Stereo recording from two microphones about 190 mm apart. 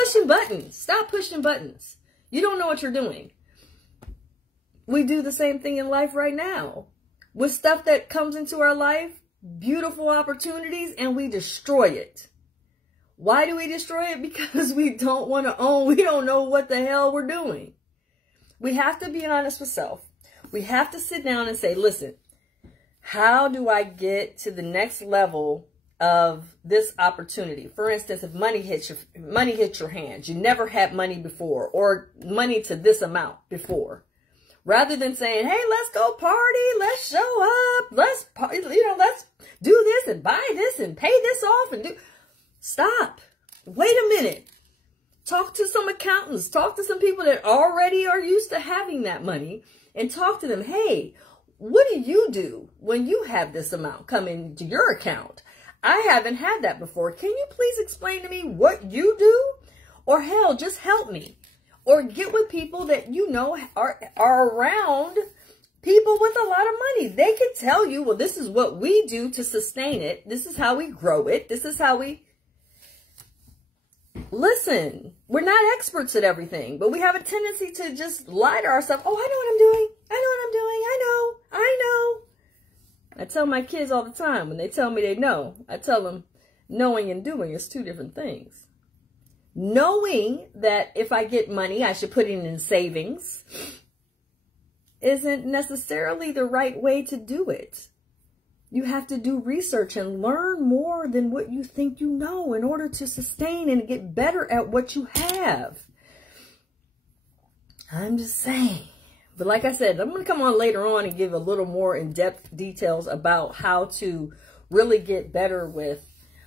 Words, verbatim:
Pushing buttons. Stop pushing buttons. You don't know what you're doing. We do the same thing in life right now. With stuff that comes into our life, beautiful opportunities, and we destroy it. Why do we destroy it? Because we don't want to own. We don't know what the hell we're doing. We have to be honest with self. We have to sit down and say, listen, how do I get to the next level of this opportunity? For instance, if money hits your, money hits your hands, you never had money before, or money to this amount before. Rather than saying, hey, let's go party, let's show up, let's, you know, let's do this and buy this and pay this off and do. Stop. Wait a minute. Talk to some accountants. Talk to some people that already are used to having that money and talk to them. Hey, what do you do when you have this amount come into your account? I haven't had that before. Can you please explain to me what you do? Or hell, just help me. Or get with people that you know are, are around people with a lot of money. They can tell you, well, this is what we do to sustain it. This is how we grow it. This is how we... Listen, we're not experts at everything, but we have a tendency to just lie to ourselves. Oh, I know what I'm doing. I know what I'm doing. I know. I know. I tell my kids all the time when they tell me they know, I tell them knowing and doing is two different things. Knowing that if I get money, I should put it in savings isn't necessarily the right way to do it. You have to do research and learn more than what you think you know in order to sustain and get better at what you have. I'm just saying. But like I said, I'm going to come on later on and give a little more in-depth details about how to really get better with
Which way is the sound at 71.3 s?
10° left (ahead or behind).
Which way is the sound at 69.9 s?
Centre (ahead or behind).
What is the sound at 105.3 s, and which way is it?
Speech, 10° left (ahead or behind).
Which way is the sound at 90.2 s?
10° right (ahead or behind).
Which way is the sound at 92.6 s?
10° left (ahead or behind).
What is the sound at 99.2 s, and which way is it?
Speech, centre (ahead or behind).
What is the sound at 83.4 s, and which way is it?
A woman's voice, 10° left (ahead or behind).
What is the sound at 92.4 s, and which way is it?
A woman's voice, 5° right (ahead or behind).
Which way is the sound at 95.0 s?
5° left (ahead or behind).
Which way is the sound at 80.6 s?
25° right (ahead or behind).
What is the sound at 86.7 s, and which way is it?
A woman's voice, 10° left (ahead or behind).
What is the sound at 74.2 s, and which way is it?
A woman's voice, 5° left (ahead or behind).